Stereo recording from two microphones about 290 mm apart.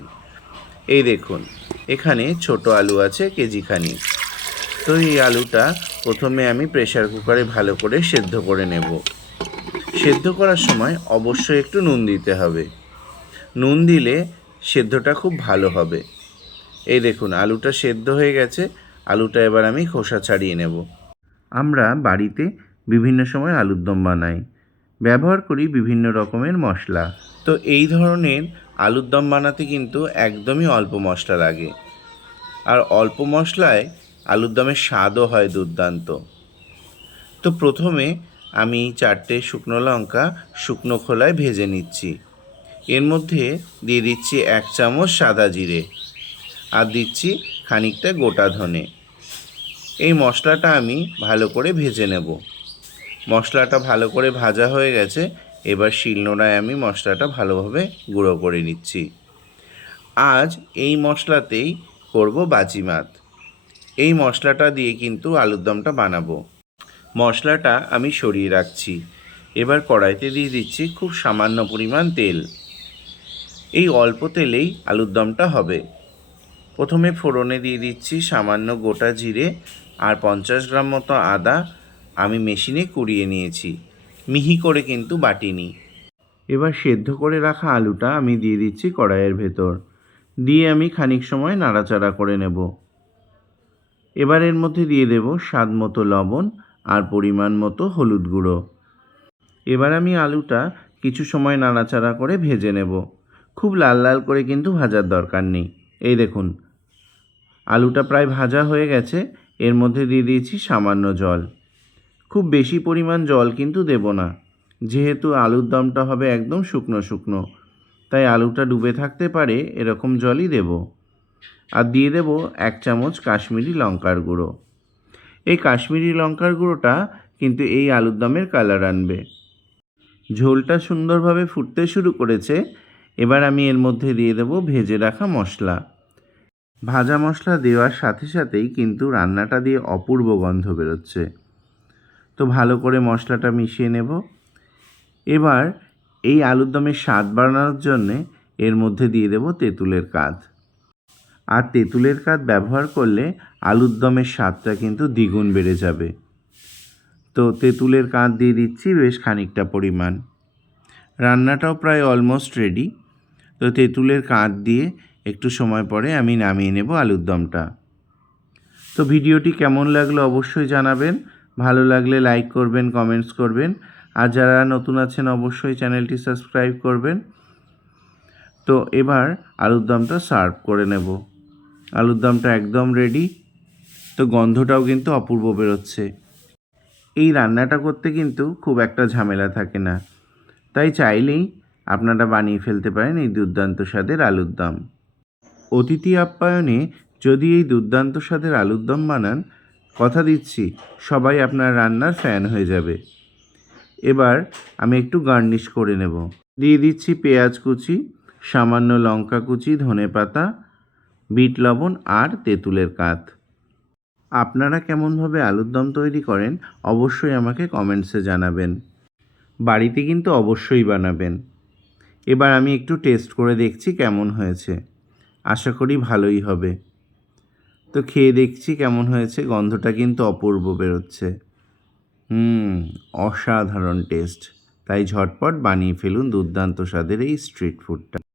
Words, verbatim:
এই দেখুন এখানে ছোট আলু আছে কেজি খানিক। তো এই আলুটা প্রথমে আমি প্রেসার কুকারে ভালো করে সেদ্ধ করে নেব। সেদ্ধ করার সময় অবশ্যই একটু নুন দিতে হবে, নুন দিলে সেদ্ধটা খুব ভালো হবে। এই দেখুন আলুটা সেদ্ধ হয়ে গেছে, আলুটা এবার আমি খোসা ছাড়িয়ে নেব। আমরা বাড়িতে বিভিন্ন সময় আলুর দম বানাই, ব্যবহার করি বিভিন্ন রকমের মশলা। তো এই ধরনের আলুর দম বানাতে কিন্তু একদমই অল্প মশলা লাগে, আর অল্প মশলায় আলুর দমের স্বাদও হয় দুর্দান্ত। তো প্রথমে আমি চারটে শুকনো লঙ্কা শুকনো খোলায় ভেজে নিচ্ছি। এর মধ্যে দিয়ে দিচ্ছি এক চামচ সাদা জিরে, আর দিচ্ছি খানিকটা গোটা ধনে। এই মশলাটা আমি ভালো করে ভেজে নেব। মশলাটা ভালো করে ভাজা হয়ে গেছে, এবার শিলনোড়ায় আমি মশলাটা ভালোভাবে গুঁড়ো করে নিচ্ছি। আজ এই মশলাতেই করব বাজিমাত। এই মশলাটা দিয়ে কিন্তু আলুর দমটা বানাবো। মশলাটা আমি সরিয়ে রাখছি। এবার কড়াইতে দিয়ে দিচ্ছি খুব সামান্য পরিমাণ তেল। এই অল্প তেলেই আলুর দমটা হবে। প্রথমে ফোড়নে দিয়ে দিচ্ছি সামান্য গোটা জিরে আর পঞ্চাশ গ্রাম মতো আদা আমি মেশিনে কুড়িয়ে নিয়েছি, মিহি করে কিন্তু বাটিনি। এবার সেদ্ধ করে রাখা আলুটা আমি দিয়ে দিচ্ছি কড়াইয়ের ভেতর, দিয়ে আমি খানিক সময় নাড়াচাড়া করে নেব। এবার এর মধ্যে দিয়ে দেব স্বাদ মতো লবণ আর পরিমাণ মতো হলুদ গুঁড়ো। এবার আমি আলুটা কিছু সময় নাড়াচাড়া করে ভেজে নেব। খুব লাল লাল করে কিন্তু ভাজার দরকার নেই। এই দেখুন আলুটা প্রায় ভাজা হয়ে গেছে, এর মধ্যে দিয়ে দিয়েছি সামান্য জল। খুব বেশি পরিমাণ জল কিন্তু দেব না, যেহেতু আলুর দমটা হবে একদম শুকনো শুকনো, তাই আলুটা ডুবে থাকতে পারে এরকম জলই দেব। আর দিয়ে দেব এক চামচ কাশ্মীরি লঙ্কার গুঁড়ো। এই কাশ্মীরি লঙ্কার গুঁড়োটা কিন্তু এই আলুর দমের কালার আনবে। ঝোলটা সুন্দরভাবে ফুটতে শুরু করেছে, এবার আমি এর মধ্যে দিয়ে দেব ভেজে রাখা মশলা। ভাজা মশলা দেওয়ার সাথে সাথেই কিন্তু রান্নাটা দিয়ে অপূর্ব গন্ধ বেরোচ্ছে। তো ভালো করে মশলাটা মিশিয়ে নেব। এবার এই আলুর দমের স্বাদ বাড়ানোর জন্যে এর মধ্যে দিয়ে দেব তেঁতুলের কাঁধ। আর তেঁতুলের কাঁধ ব্যবহার করলে আলুর দমের স্বাদটা কিন্তু দ্বিগুণ বেড়ে যাবে। তো তেঁতুলের কাঁধ দিয়ে দিচ্ছি বেশ খানিকটা পরিমাণ। রান্নাটাও প্রায় অলমোস্ট রেডি। তো তেঁতুলের কাঁধ দিয়ে একটু সময় পরে আমি নামিয়ে নেব আলুর দমটা। তো ভিডিওটি কেমন লাগলো অবশ্যই জানাবেন। ভালো লাগলে লাইক করবেন, কমেন্টস করবেন, আর যারা নতুন আছেন অবশ্যই চ্যানেলটি সাবস্ক্রাইব করবেন। তো এবার আলুর দমটা সার্ভ করে নেব। আলুর দমটা একদম রেডি। তো গন্ধটাও কিন্তু অপূর্ব বেরোচ্ছে। এই রান্নাটা করতে কিন্তু খুব একটা ঝামেলা থাকে না, তাই চাইলেই আপনারা বানিয়ে ফেলতে পারেন এই দুর্দান্ত স্বাদের আলুর দম। অতিথি আপ্যায়নে যদি এই দুর্দান্ত স্বাদের আলুর দম বানান, কথা দিচ্ছি সবাই আপনার রান্নার ফ্যান হয়ে যাবে। এবার আমি একটু গার্নিশ করে নেব। দিয়ে দিচ্ছি পেঁয়াজ কুচি, সামান্য লঙ্কা কুচি, ধনেপাতা, বিট লবণ আর তেঁতুলের কাঁধ। আপনারা কেমনভাবে আলুর দম তৈরি করেন অবশ্যই আমাকে কমেন্টসে জানাবেন। বাড়িতে কিন্তু অবশ্যই বানাবেন। এবার আমি একটু টেস্ট করে দেখছি কেমন হয়েছে। আশা করি ভালোই হবে। তো খেয়ে দেখছি কেমন হয়েছে। গন্ধটা কিন্তু অপূর্ব বেরোচ্ছে। হুম অসাধারণ টেস্ট। তাই ঝটপট বানিয়ে ফেলুন দুর্দান্ত স্বাদের এই স্ট্রিট ফুডটা।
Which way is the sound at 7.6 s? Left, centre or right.
Centre.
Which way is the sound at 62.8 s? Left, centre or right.
Centre.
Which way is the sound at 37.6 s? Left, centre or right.
Centre.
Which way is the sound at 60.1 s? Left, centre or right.
Centre.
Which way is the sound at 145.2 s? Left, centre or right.
Centre.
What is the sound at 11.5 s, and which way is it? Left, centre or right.
Speech, centre.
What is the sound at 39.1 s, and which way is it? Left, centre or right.
A man's voice, centre.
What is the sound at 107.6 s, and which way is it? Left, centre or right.
Speech, centre.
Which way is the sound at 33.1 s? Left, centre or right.
Centre.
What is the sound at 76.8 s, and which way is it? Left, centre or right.
Speech, centre.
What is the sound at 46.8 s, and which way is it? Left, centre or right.
Speech, left.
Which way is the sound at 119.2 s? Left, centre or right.
Centre.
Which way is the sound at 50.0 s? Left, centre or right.
Centre.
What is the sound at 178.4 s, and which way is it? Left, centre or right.
Speech, centre.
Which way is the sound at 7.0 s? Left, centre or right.
Left.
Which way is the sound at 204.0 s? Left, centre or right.
Centre.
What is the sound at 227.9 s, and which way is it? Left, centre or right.
Speech, centre.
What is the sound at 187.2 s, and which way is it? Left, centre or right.
Speech, centre.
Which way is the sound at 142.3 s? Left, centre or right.
Centre.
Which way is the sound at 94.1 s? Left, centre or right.
Centre.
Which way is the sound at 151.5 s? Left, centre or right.
Centre.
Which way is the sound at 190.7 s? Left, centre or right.
Centre.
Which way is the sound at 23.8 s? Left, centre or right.
Centre.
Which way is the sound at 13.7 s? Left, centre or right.
Centre.